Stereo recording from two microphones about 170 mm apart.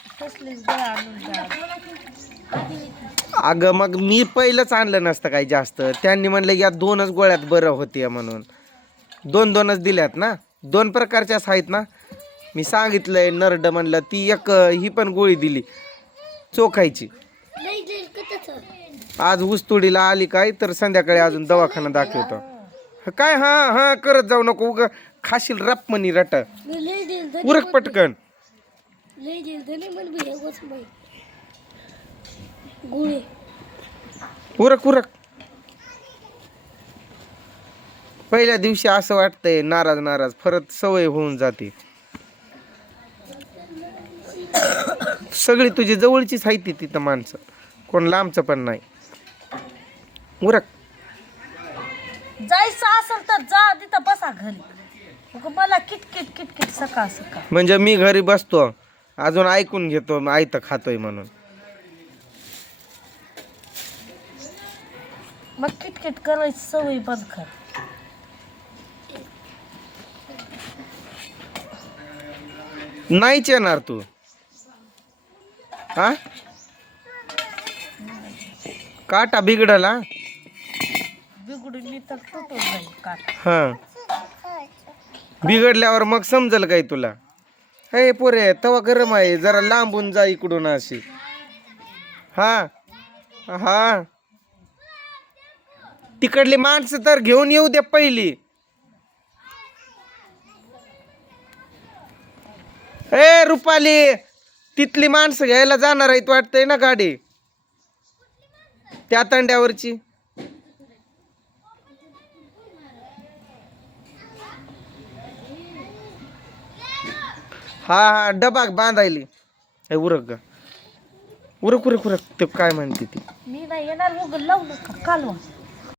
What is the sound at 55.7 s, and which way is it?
Speech, 20° right (ahead or behind).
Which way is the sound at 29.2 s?
65° right (ahead or behind).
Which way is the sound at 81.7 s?
20° right (ahead or behind).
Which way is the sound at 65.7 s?
25° right (ahead or behind).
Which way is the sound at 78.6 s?
5° right (ahead or behind).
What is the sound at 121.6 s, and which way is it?
Speech, 5° left (ahead or behind).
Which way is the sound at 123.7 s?
5° right (ahead or behind).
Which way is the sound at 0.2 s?
10° left (ahead or behind).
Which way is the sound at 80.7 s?
Centre (ahead or behind).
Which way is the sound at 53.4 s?
20° right (ahead or behind).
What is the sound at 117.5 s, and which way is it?
Speech, 5° left (ahead or behind).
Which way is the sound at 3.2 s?
10° left (ahead or behind).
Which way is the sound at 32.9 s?
60° right (ahead or behind).